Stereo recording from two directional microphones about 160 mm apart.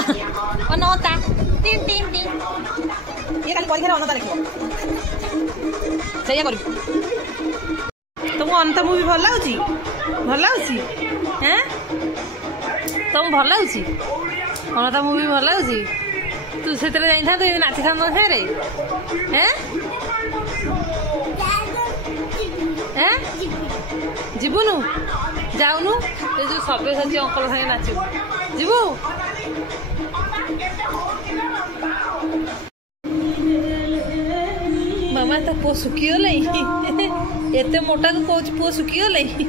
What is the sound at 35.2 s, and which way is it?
A woman's voice, 55° right (ahead or behind).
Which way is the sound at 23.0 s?
20° right (ahead or behind).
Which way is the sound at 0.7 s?
5° right (ahead or behind).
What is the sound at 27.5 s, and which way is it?
Speech, 20° right (ahead or behind).